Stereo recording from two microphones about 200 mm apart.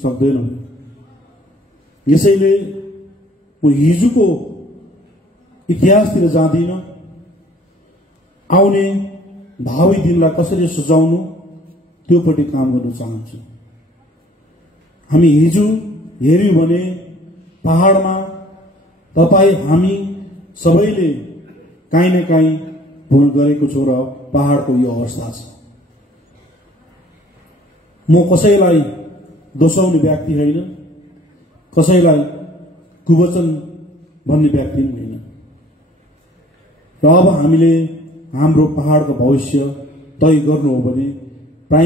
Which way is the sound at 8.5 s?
40° left (ahead or behind).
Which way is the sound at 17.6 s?
45° left (ahead or behind).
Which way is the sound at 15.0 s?
45° left (ahead or behind).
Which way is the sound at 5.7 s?
40° left (ahead or behind).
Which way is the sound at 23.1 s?
45° left (ahead or behind).